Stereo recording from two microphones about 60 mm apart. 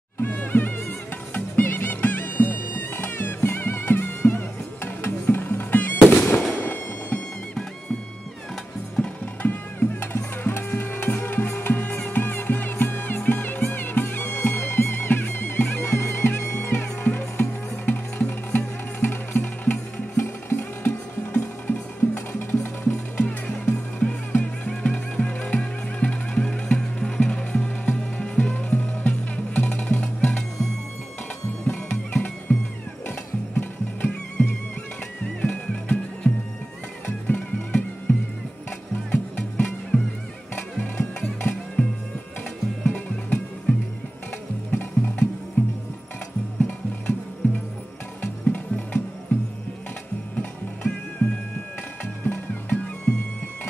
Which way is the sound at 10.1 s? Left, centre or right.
Left.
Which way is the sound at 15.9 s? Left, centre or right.
Left.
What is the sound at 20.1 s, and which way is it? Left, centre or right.
Music, left.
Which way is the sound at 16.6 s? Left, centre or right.
Left.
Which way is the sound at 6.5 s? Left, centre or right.
Left.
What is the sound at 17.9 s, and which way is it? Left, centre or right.
Music, left.